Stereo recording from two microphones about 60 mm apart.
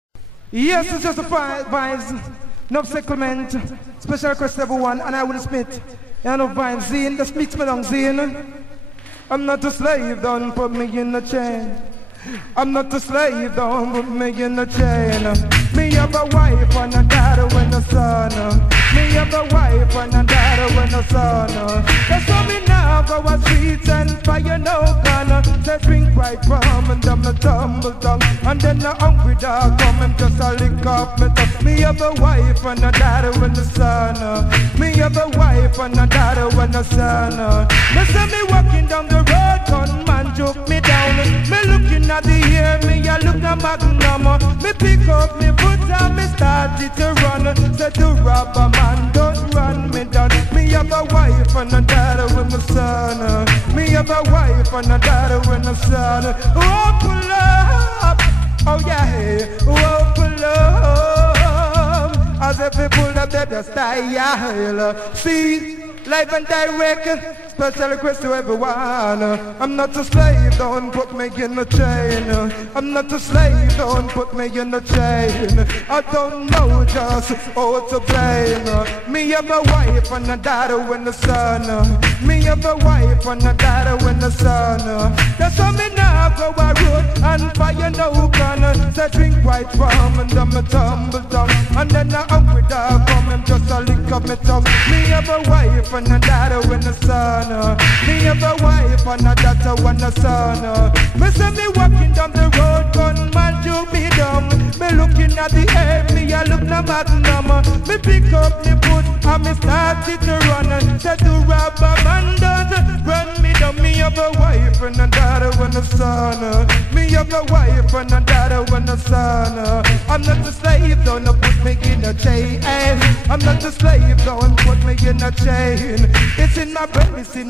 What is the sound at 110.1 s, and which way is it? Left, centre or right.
Music, left.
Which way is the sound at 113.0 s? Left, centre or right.
Centre.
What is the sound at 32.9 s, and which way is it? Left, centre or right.
Music, left.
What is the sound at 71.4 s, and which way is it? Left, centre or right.
Music, left.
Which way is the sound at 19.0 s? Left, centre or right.
Centre.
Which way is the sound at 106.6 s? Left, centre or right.
Left.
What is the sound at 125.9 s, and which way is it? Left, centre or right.
Music, left.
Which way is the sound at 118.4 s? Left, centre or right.
Left.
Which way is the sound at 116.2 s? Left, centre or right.
Left.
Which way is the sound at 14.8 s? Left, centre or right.
Centre.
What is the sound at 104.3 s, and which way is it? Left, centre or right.
Music, centre.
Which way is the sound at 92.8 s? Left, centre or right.
Left.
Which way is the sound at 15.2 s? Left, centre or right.
Centre.